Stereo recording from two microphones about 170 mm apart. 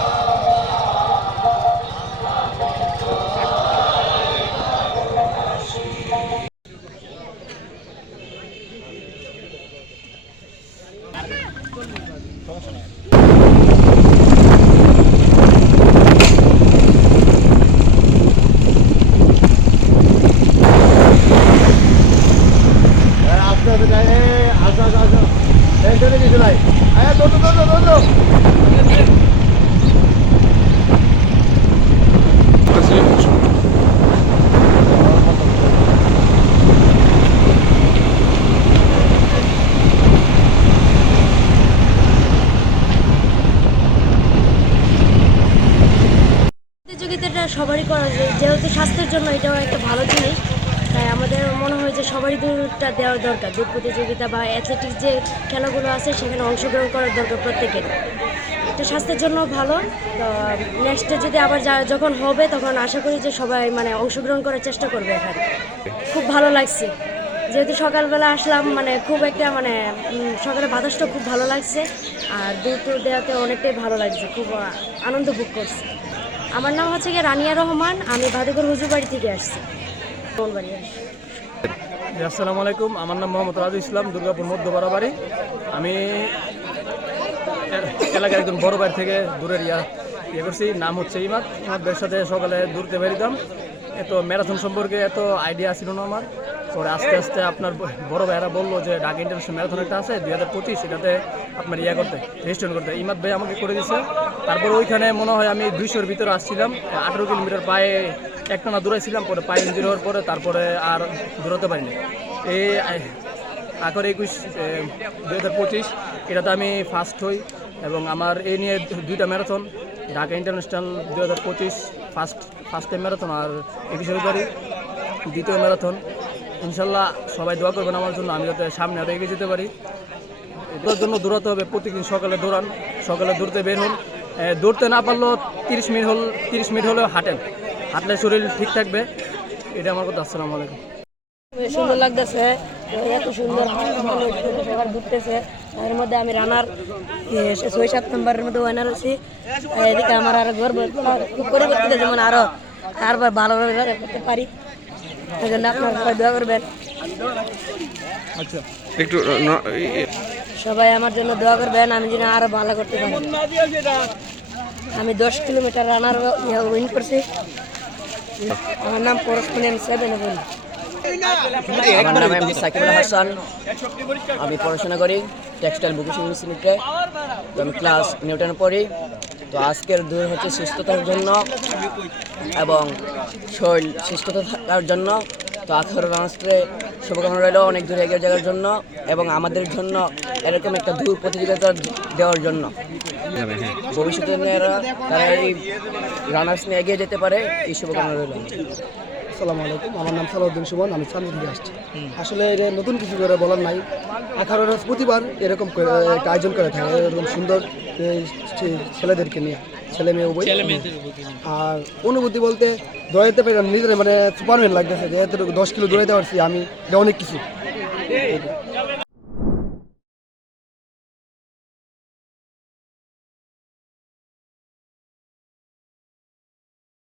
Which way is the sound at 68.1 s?
10° left (ahead or behind).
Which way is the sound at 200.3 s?
30° left (ahead or behind).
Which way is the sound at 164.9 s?
30° left (ahead or behind).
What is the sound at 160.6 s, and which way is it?
Speech, 35° left (ahead or behind).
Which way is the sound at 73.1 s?
10° left (ahead or behind).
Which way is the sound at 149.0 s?
45° left (ahead or behind).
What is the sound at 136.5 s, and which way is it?
Speech, 15° left (ahead or behind).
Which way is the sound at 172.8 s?
35° left (ahead or behind).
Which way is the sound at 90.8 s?
10° left (ahead or behind).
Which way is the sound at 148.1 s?
Centre (ahead or behind).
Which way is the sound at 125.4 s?
15° left (ahead or behind).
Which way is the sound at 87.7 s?
5° left (ahead or behind).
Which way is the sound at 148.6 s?
20° left (ahead or behind).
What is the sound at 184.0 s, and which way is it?
A man's voice, 35° left (ahead or behind).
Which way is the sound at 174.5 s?
35° left (ahead or behind).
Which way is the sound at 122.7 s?
15° left (ahead or behind).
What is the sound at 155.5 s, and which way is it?
A man's voice, 30° left (ahead or behind).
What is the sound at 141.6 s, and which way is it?
A man's voice, 40° left (ahead or behind).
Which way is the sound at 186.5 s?
30° left (ahead or behind).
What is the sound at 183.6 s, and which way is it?
Speech, 15° left (ahead or behind).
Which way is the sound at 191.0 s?
90° left.